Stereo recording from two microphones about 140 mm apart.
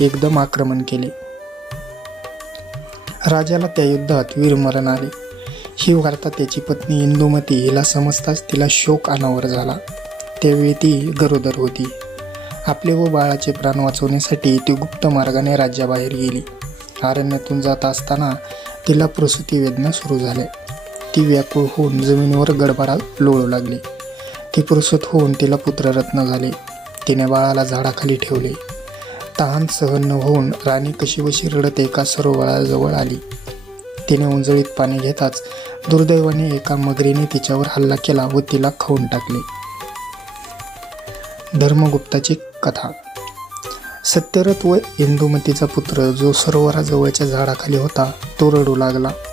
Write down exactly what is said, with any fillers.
एकदम आक्रमण केले. राजाला त्या युद्धात वीरमरण आले. ही वार्ता त्याची पत्नी इंदुमती हिला समजताच तिला शोक अनावर झाला. त्यावेळी ती गरोदर होती. आपले व बाळाचे प्राण वाचवण्यासाठी ती गुप्त मार्गाने राज्याबाहेर गेली. अरण्यातून जात असताना तिला प्रसूती वेदना सुरू झाल्या. ती व्याकुळ होऊन जमिनीवर गडबडा लोळू लागली. ती प्रसूत होऊन तिला पुत्ररत्न झाले. तिने बाळाला झाडाखाली ठेवले. तहान सहन न होऊन राणी कशीबशी रडत एका सरोवराजवळ आली. तिने उंजळीत पाणी घेताच दुर्दैवाने एका मगरीने तिच्यावर हल्ला केला व तिला खाऊन टाकले. धर्मगुप्ताची कथा. सत्यरथ व इंदुमतीचा पुत्र जो सरोवराजवळच्या झाडाखाली होता तो रडू लागला.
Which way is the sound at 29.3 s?
35° right (ahead or behind).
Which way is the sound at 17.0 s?
40° right (ahead or behind).